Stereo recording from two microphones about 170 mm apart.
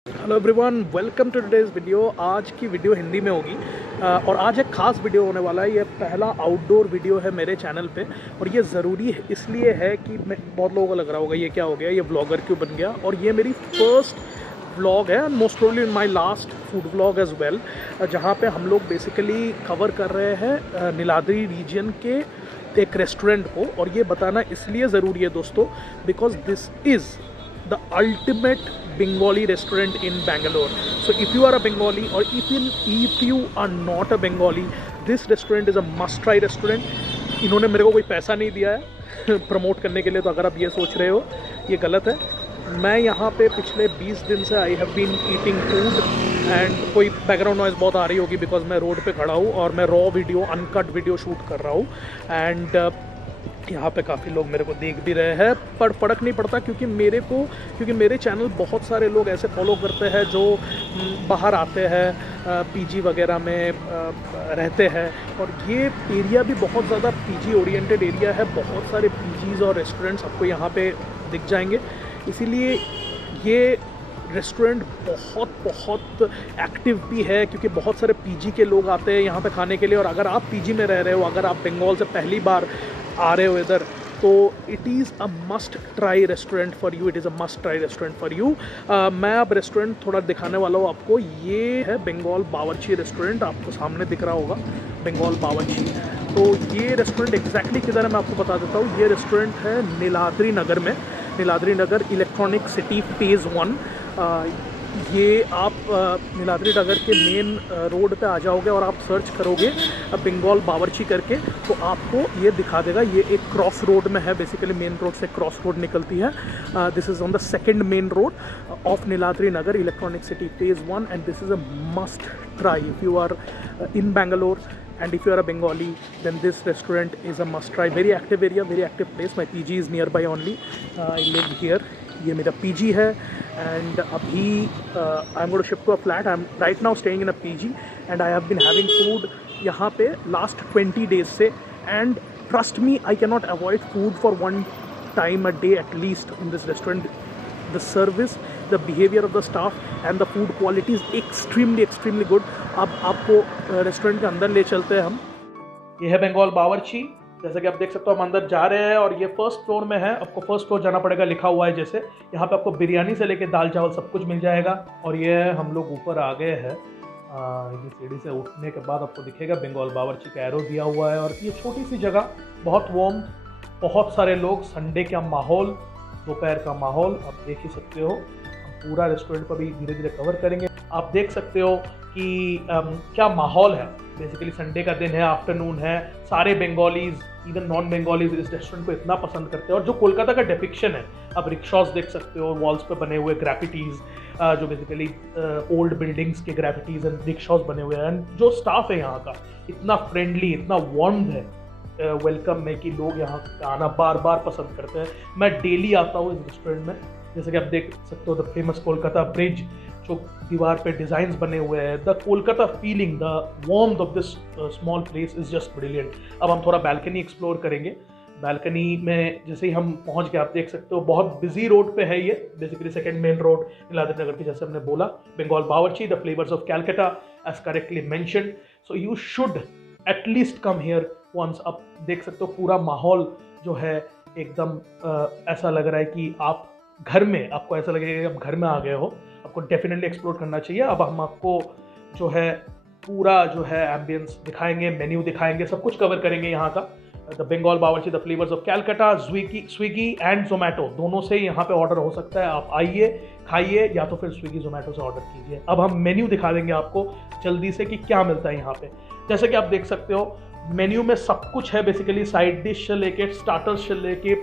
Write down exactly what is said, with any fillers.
Hello everyone, welcome to today's video. आज की video Hindi में होगी और आज एक ख़ास वीडियो होने वाला है। ये पहला आउटडोर वीडियो है मेरे चैनल पे और ये ज़रूरी है इसलिए है कि मैं बहुत लोगों को लग रहा होगा ये क्या हो गया, ये व्लॉगर क्यों बन गया। और ये मेरी फर्स्ट व्लॉग है, most probably in my last food vlog as well, जहाँ पे हम लोग बेसिकली कवर कर रहे हैं नीलाद्री रीजन के एक रेस्टोरेंट को। और ये बताना इसलिए ज़रूरी है दोस्तों because this is the ultimate Bengali restaurant in Bangalore. So if you are a Bengali or even if you are not a Bengali, this restaurant is a must try restaurant. इन्होंने मेरे को कोई पैसा नहीं दिया है प्रमोट करने के लिए, तो अगर आप ये सोच रहे हो ये गलत है। मैं यहाँ पे पिछले बीस दिन से I have been eating food and कोई बैकग्राउंड नॉइज़ बहुत आ रही होगी बिकॉज मैं रोड पे खड़ा हूँ और मैं raw video uncut video shoot कर रहा हूँ। एंड यहाँ पे काफ़ी लोग मेरे को देख भी रहे हैं, पर फर्क नहीं पड़ता क्योंकि मेरे को क्योंकि मेरे चैनल बहुत सारे लोग ऐसे फॉलो करते हैं जो बाहर आते हैं, पीजी वगैरह में रहते हैं। और ये एरिया भी बहुत ज़्यादा पीजी ओरिएंटेड एरिया है, बहुत सारे पीजीज़ और रेस्टोरेंट्स आपको यहाँ पे दिख जाएंगे। इसीलिए ये रेस्टोरेंट बहुत बहुत एक्टिव भी है क्योंकि बहुत सारे पीजी के लोग आते हैं यहाँ पे खाने के लिए। और अगर आप पीजी में रह रहे हो, अगर आप बंगाल से पहली बार आ रहे हो इधर, तो it is a must try restaurant for you. It is a must try restaurant for you. मैं अब रेस्टोरेंट थोड़ा दिखाने वाला हूँ आपको। ये है बंगाल बावर्ची रेस्टोरेंट, आपको सामने दिख रहा होगा बंगाल बावर्ची। तो ये रेस्टोरेंट एग्जैक्टली किधर है मैं आपको बता देता हूँ। ये रेस्टोरेंट है नीलाद्री नगर में, नीलाद्री नगर इलेक्ट्रॉनिक सिटी फेज़ वन। ये आप नीलाद्री नगर के मेन रोड पे आ जाओगे और आप सर्च करोगे बंगाल बावर्ची करके तो आपको ये दिखा देगा। ये एक क्रॉस रोड में है, बेसिकली मेन रोड से क्रॉस रोड निकलती है। This is on the second main road of Niladri Nagar electronic city phase one and this is a must try if you are in Bangalore and if you are a Bengali then this restaurant is a must try. Very active area, very active place. My P G is nearby only. uh, I live here. ये मेरा P G है and अभी uh, I'm going to shift to a flat. I'm right now staying in a P G and I have been having food यहाँ पे last twenty days से, and trust me I cannot avoid food for one time a day at least in this restaurant. The service, the behavior of the staff and the food quality is extremely extremely good. अब आपको restaurant के अंदर ले चलते हैं हम। ये है बंगाल बावर्ची, जैसे कि आप देख सकते हो हम अंदर जा रहे हैं और ये फर्स्ट फ्लोर में है। आपको फर्स्ट फ्लोर जाना पड़ेगा, लिखा हुआ है जैसे। यहाँ पे आपको बिरयानी से लेके दाल चावल सब कुछ मिल जाएगा। और ये हम लोग ऊपर आ गए हैं, ये सीढ़ी से उठने के बाद आपको दिखेगा बंगाल बावर्ची का एरो दिया हुआ है। और ये छोटी सी जगह, बहुत वार्म, बहुत सारे लोग, संडे का माहौल, दोपहर का माहौल आप देख ही सकते हो। हम पूरा रेस्टोरेंट को भी धीरे धीरे कवर करेंगे। आप देख सकते हो कि um, क्या माहौल है। बेसिकली संडे का दिन है, आफ्टरनून है, सारे बंगालीज इवन नॉन बंगालीज इस रेस्टोरेंट को इतना पसंद करते हैं। और जो कोलकाता का डिपिक्शन है, आप रिक्शॉज देख सकते हो, वॉल्स पे बने हुए ग्राफिटीज़, जो बेसिकली ओल्ड बिल्डिंग्स के ग्राफिटीज़ एंड रिक्शॉज बने हुए हैं। एंड जो स्टाफ है यहाँ का इतना फ्रेंडली, इतना वार्म है वेलकम में कि लोग यहाँ आना बार बार पसंद करते हैं। मैं डेली आता हूँ इस रेस्टोरेंट में, जैसे कि आप देख सकते हो द फेमस कोलकाता ब्रिज, जो दीवार पे डिज़ाइंस बने हुए हैं। The Kolkata feeling, the warmth of this small place is just brilliant. अब हम थोड़ा बैल्कनी एक्सप्लोर करेंगे। बैल्कनी में जैसे ही हम पहुंच गए, आप देख सकते हो बहुत बिजी रोड पे है ये, basically second main road Niladri नगर की, जैसे हमने बोला बंगाल बावर्ची, the flavours of Calcutta as correctly mentioned. So you should at least come here once. आप देख सकते हो पूरा माहौल जो है एकदम ऐसा लग रहा है कि आप घर में, आपको ऐसा लगेगा कि आप घर में आ गए हो। आपको डेफिनेटली एक्सप्लोर करना चाहिए। अब हम आपको जो है पूरा जो है एम्बियंस दिखाएंगे, मेन्यू दिखाएंगे, सब कुछ कवर करेंगे यहाँ का। द बंगाल बावर्ची, the flavours of Calcutta, Swiggy Swiggy and Zomato दोनों से यहाँ पे ऑर्डर हो सकता है। आप आइए, खाइए, या तो फिर स्विगी जोमेटो से ऑर्डर कीजिए। अब हम मेन्यू दिखा देंगे आपको जल्दी से कि क्या मिलता है यहाँ पे। जैसे कि आप देख सकते हो मेन्यू में सब कुछ है, बेसिकली साइड डिश से लेके स्टार्टर्स से लेके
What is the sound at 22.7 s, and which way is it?
Speech, 5° left (ahead or behind).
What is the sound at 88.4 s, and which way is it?
Speech, 5° left (ahead or behind).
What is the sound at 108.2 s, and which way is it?
Speech, 10° left (ahead or behind).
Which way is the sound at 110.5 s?
10° left (ahead or behind).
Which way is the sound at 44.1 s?
5° left (ahead or behind).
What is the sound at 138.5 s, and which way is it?
Speech, 35° left (ahead or behind).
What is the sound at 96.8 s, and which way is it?
Speech, 10° left (ahead or behind).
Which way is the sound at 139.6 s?
15° left (ahead or behind).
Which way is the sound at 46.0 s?
45° right (ahead or behind).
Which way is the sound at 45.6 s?
15° right (ahead or behind).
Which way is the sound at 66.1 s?
10° left (ahead or behind).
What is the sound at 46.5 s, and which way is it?
Speech, 5° left (ahead or behind).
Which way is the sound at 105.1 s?
15° left (ahead or behind).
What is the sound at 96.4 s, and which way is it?
Speech, 30° left (ahead or behind).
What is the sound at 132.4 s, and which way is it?
Speech, 10° left (ahead or behind).